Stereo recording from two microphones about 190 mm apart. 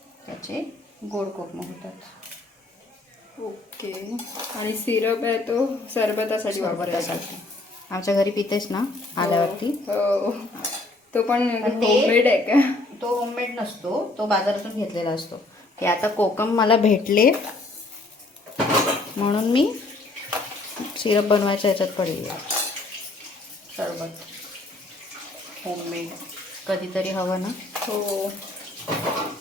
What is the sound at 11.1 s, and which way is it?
A woman's voice, 10° left (ahead or behind).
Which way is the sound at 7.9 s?
15° left (ahead or behind).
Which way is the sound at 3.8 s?
15° left (ahead or behind).